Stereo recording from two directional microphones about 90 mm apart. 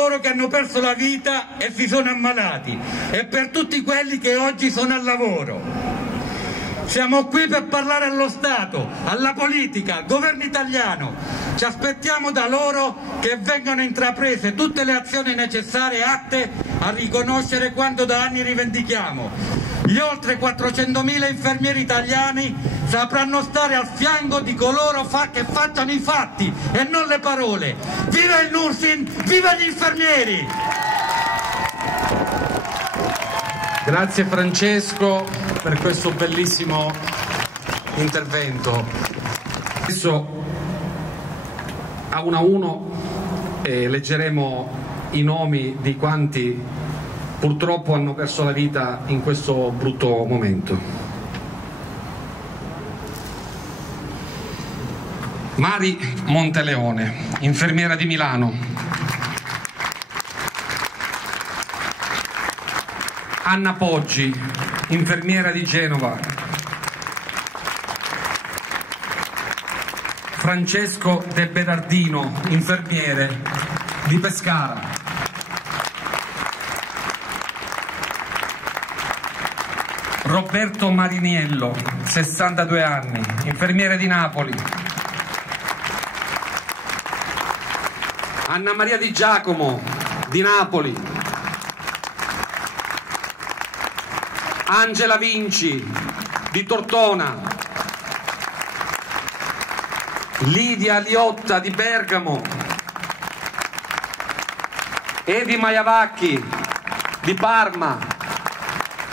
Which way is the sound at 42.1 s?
30° right (ahead or behind).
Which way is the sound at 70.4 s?
25° right (ahead or behind).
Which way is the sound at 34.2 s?
5° right (ahead or behind).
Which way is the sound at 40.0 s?
35° right (ahead or behind).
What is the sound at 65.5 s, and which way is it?
A man's voice, 20° right (ahead or behind).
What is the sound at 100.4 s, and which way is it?
A man's voice, 35° left (ahead or behind).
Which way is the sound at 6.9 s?
30° left (ahead or behind).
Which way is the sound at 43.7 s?
30° right (ahead or behind).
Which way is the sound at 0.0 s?
30° left (ahead or behind).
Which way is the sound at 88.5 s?
35° left (ahead or behind).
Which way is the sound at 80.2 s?
25° left (ahead or behind).